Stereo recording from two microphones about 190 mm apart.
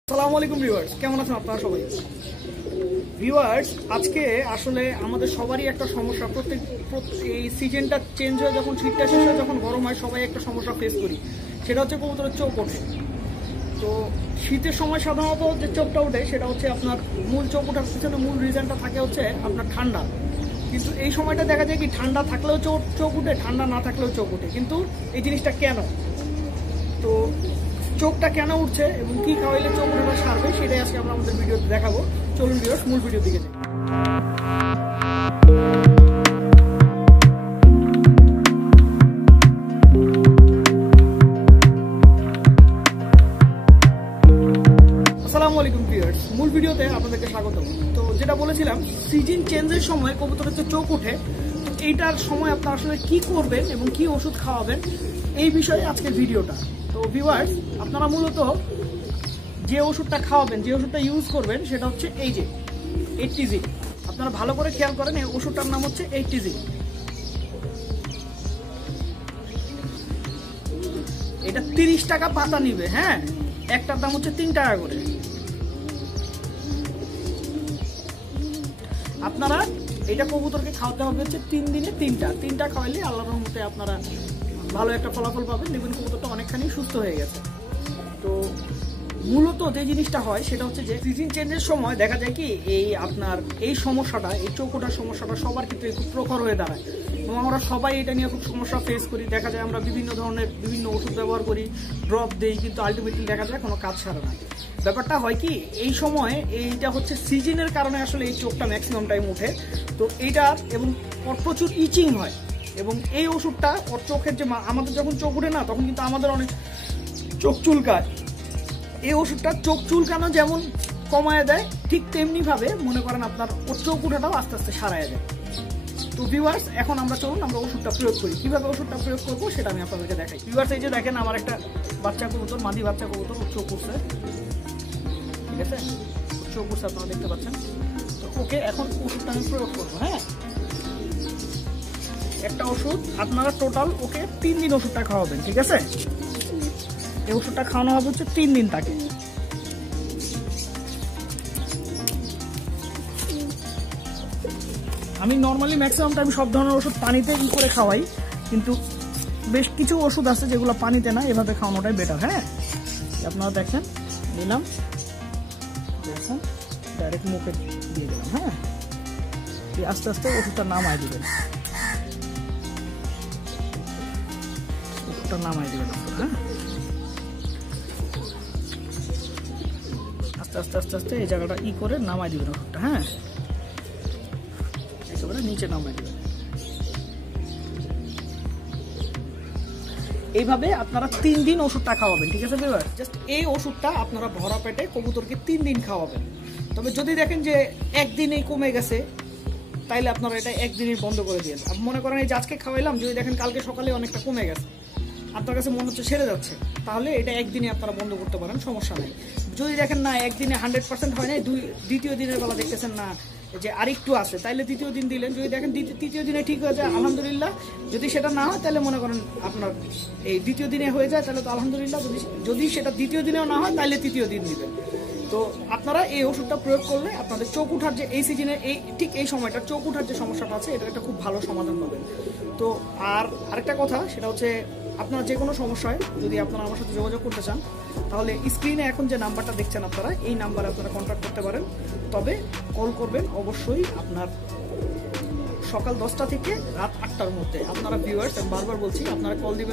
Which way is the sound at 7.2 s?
5° right (ahead or behind).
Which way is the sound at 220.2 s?
Centre (ahead or behind).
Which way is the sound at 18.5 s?
10° right (ahead or behind).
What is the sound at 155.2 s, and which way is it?
Speech, 30° right (ahead or behind).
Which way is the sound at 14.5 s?
5° right (ahead or behind).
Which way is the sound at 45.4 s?
5° right (ahead or behind).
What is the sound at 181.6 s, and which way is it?
Speech, centre (ahead or behind).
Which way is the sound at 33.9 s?
Centre (ahead or behind).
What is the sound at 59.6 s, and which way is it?
Speech, 5° right (ahead or behind).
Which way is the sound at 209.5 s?
Centre (ahead or behind).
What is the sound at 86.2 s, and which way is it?
Speech, 5° right (ahead or behind).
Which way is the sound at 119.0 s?
5° right (ahead or behind).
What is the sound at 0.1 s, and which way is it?
Speech, 10° right (ahead or behind).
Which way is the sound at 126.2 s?
5° right (ahead or behind).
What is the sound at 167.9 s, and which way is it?
Speech, 15° right (ahead or behind).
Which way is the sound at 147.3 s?
10° right (ahead or behind).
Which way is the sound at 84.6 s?
5° right (ahead or behind).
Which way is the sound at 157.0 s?
15° right (ahead or behind).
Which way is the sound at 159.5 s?
15° right (ahead or behind).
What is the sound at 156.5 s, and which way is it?
Speech, centre (ahead or behind).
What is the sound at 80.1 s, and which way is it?
Music, 10° right (ahead or behind).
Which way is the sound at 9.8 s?
5° right (ahead or behind).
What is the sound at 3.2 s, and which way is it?
A woman's voice, 5° right (ahead or behind).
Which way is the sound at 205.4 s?
Centre (ahead or behind).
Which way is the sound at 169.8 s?
20° right (ahead or behind).